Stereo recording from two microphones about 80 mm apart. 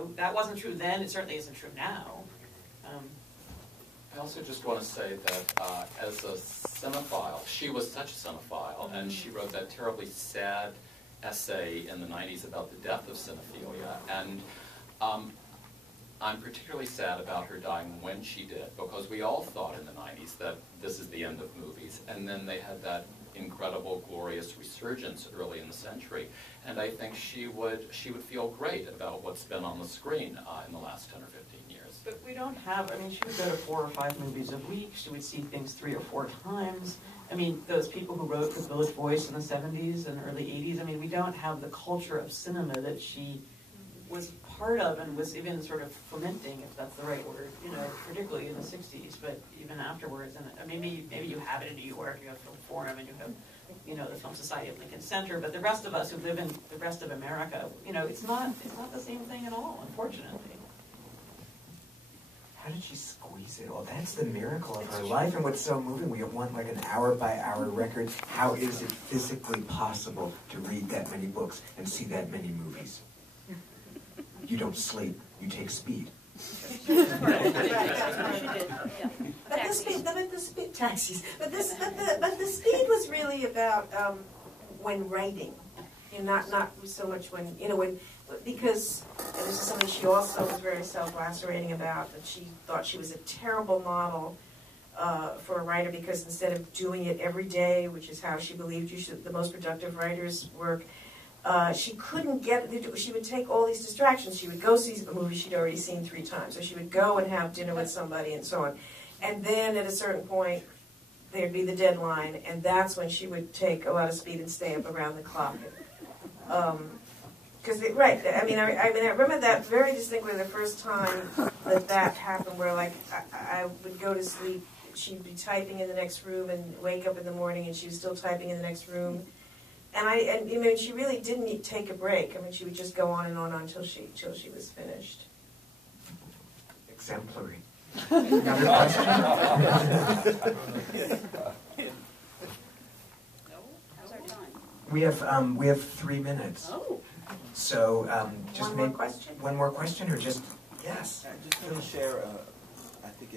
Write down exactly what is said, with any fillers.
that wasn't true then, it certainly isn't true now. Um, I also just want to say that uh, as a cinephile, she was such a cinephile, mm-hmm. and she wrote that terribly sad essay in the nineties about the death of cinephilia, and um, I'm particularly sad about her dying when she did, because we all thought in the nineties that this is the end of movies, and then they had that incredible, glorious resurgence early in the century, and I think she would she would feel great about what's been on the screen uh, in the last ten or fifteen years. But we don't have, I mean, she would go to four or five movies a week, she would see things three or four times. I mean, those people who wrote The Village Voice in the seventies and early eighties, I mean, we don't have the culture of cinema that she was part of and was even sort of fermenting, if that's the right word, you know, particularly in the sixties, but even afterwards. And I mean, maybe, maybe you have it in New York, you have Film Forum, and you have, you know, the Film Society of Lincoln Center, but the rest of us who live in the rest of America, you know, it's not, it's not the same thing at all, unfortunately. How did she squeeze it all? That's the miracle of her life, and what's so moving. We want like an hour-by-hour record. How is it physically possible to read that many books and see that many movies? You don't sleep. You take speed. But the speed, but the speed, taxis. But this, but the, but the speed was really about um, when writing, you know, not not so much when you know when. Because and this is something she also was very self-lacerating about, that she thought she was a terrible model uh, for a writer, because instead of doing it every day, which is how she believed you should, the most productive writers work, uh, she couldn't get, she would take all these distractions. She would go see a movie she'd already seen three times, or she would go and have dinner with somebody and so on. And then at a certain point, there'd be the deadline, and that's when she would take a lot of speed and stay up around the clock. Um, Because right, I mean, I, I mean, I remember that very distinctly. The first time that that happened, where like I, I would go to sleep, she'd be typing in the next room, and wake up in the morning, and she was still typing in the next room. And I, and you know, she really didn't need, take a break. I mean, she would just go on and on until she, till she was finished. Exemplary. Another question? No. How's our time? We have um, we have three minutes. Oh. So, um, just one more question? One more question, or just, yes? I just want to share, uh, I think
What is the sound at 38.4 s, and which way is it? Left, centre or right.
A man's voice, left.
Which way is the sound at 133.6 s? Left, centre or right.
Right.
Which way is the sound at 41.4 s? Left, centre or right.
Centre.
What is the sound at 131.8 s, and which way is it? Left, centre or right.
Speech, right.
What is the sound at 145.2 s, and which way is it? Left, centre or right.
Speech, right.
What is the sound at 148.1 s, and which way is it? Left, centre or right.
Speech, right.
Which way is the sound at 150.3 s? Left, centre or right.
Left.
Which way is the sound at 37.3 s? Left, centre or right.
Right.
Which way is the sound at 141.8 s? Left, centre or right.
Right.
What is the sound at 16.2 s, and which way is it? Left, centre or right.
Speech, centre.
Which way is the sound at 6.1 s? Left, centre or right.
Centre.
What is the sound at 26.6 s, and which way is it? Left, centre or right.
Speech, centre.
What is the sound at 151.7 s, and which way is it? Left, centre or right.
Speech, right.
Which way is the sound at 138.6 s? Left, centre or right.
Right.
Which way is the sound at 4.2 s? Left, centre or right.
Centre.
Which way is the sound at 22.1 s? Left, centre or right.
Centre.